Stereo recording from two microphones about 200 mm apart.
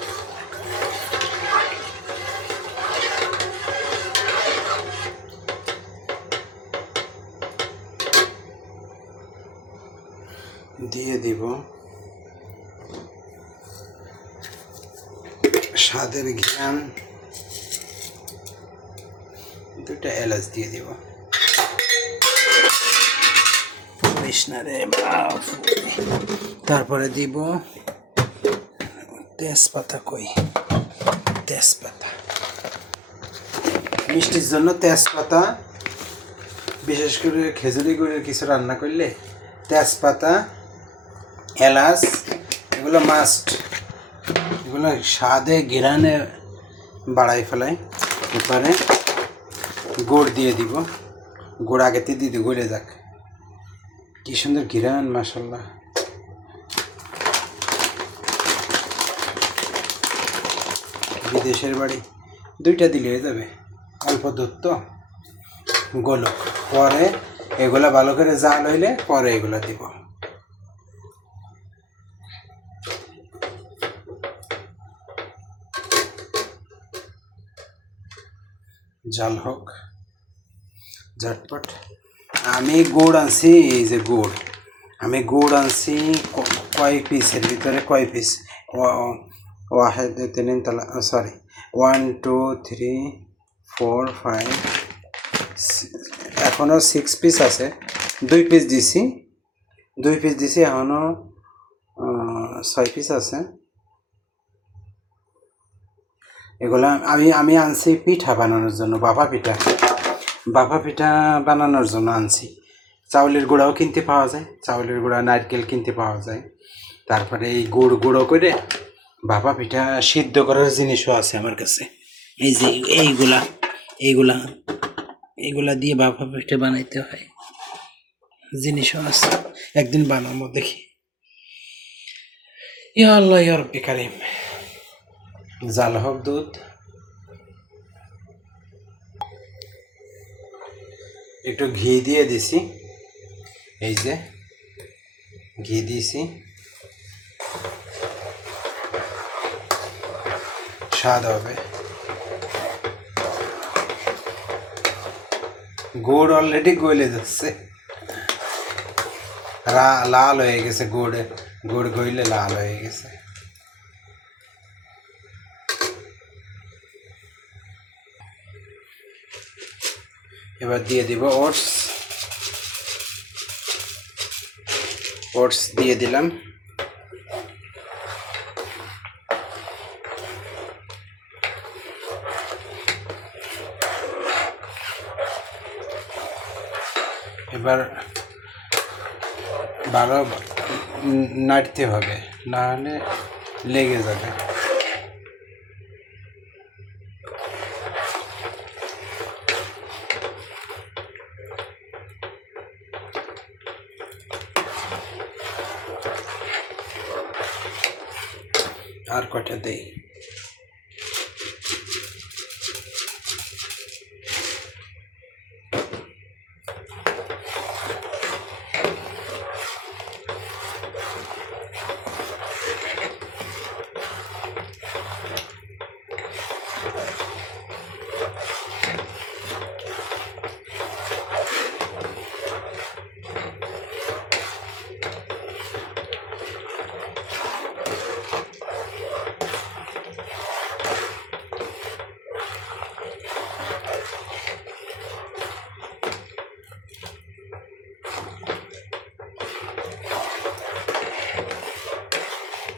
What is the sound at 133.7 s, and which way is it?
Speech, 35° right (ahead or behind).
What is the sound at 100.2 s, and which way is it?
Speech, 20° right (ahead or behind).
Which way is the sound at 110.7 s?
Centre (ahead or behind).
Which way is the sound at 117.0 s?
10° right (ahead or behind).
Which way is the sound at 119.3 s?
15° right (ahead or behind).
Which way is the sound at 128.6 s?
55° right (ahead or behind).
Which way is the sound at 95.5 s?
10° right (ahead or behind).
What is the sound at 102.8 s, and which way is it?
Speech, 10° right (ahead or behind).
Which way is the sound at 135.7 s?
10° right (ahead or behind).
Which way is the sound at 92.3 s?
Centre (ahead or behind).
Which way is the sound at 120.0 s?
30° right (ahead or behind).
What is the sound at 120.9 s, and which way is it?
Speech, 40° right (ahead or behind).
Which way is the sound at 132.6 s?
50° right (ahead or behind).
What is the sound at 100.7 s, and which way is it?
Speech, 10° right (ahead or behind).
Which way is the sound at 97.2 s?
Centre (ahead or behind).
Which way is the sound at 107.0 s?
20° right (ahead or behind).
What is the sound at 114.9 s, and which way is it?
Speech, 15° right (ahead or behind).